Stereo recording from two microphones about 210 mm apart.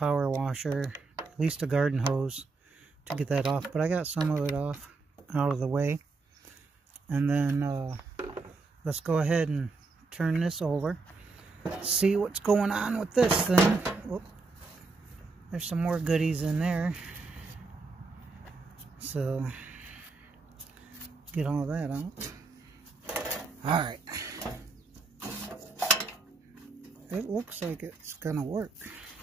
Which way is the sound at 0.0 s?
5° right (ahead or behind).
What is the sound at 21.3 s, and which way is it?
Speech, 5° right (ahead or behind).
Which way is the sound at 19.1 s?
5° right (ahead or behind).